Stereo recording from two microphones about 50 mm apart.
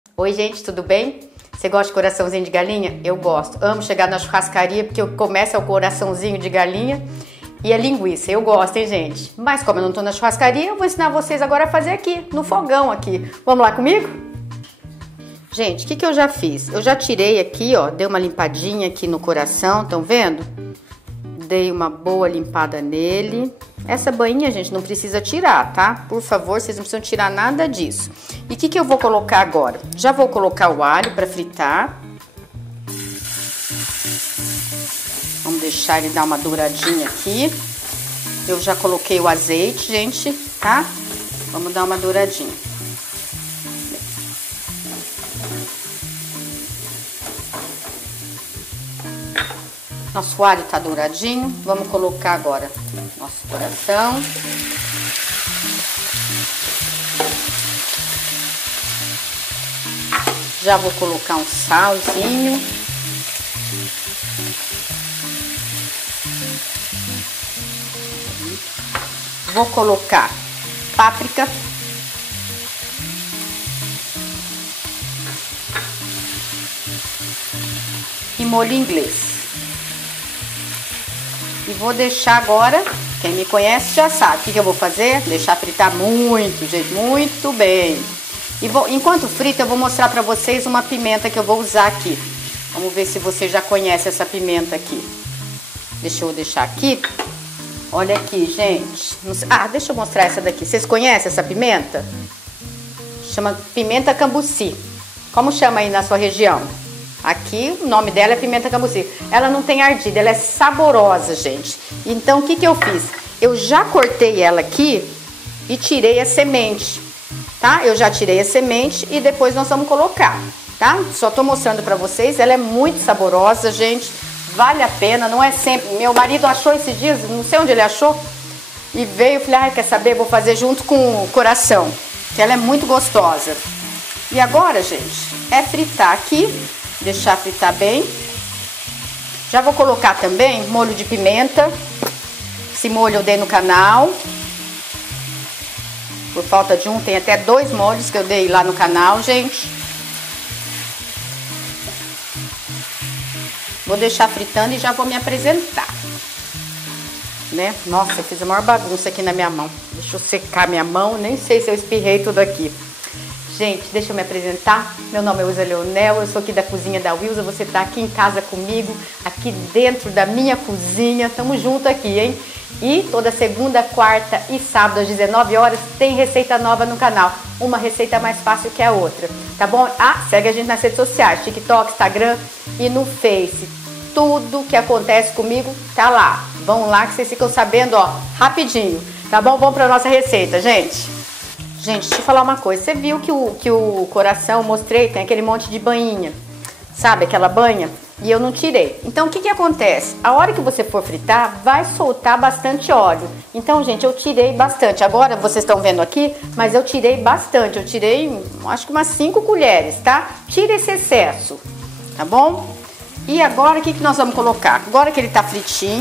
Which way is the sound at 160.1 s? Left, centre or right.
Right.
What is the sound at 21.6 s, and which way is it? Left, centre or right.
Speech, right.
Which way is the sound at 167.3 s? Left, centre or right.
Centre.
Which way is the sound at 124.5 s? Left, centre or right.
Right.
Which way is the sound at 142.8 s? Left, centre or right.
Centre.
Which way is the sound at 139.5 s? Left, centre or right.
Right.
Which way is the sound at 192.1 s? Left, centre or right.
Centre.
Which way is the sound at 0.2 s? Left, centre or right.
Centre.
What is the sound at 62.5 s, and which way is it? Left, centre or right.
Frying, left.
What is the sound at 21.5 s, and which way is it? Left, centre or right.
Music, right.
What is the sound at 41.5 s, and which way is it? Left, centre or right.
Stir, left.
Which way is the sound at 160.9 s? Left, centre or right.
Centre.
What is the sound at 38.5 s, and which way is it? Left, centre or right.
A woman's voice, centre.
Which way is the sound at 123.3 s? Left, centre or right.
Centre.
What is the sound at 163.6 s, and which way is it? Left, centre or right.
Speech, centre.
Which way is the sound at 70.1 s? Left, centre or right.
Right.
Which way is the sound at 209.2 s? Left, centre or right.
Right.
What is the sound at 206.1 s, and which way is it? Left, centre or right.
A woman's voice, right.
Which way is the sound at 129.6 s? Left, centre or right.
Right.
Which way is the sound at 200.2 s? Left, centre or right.
Right.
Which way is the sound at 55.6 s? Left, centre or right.
Left.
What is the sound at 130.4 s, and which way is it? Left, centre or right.
Sizzle, centre.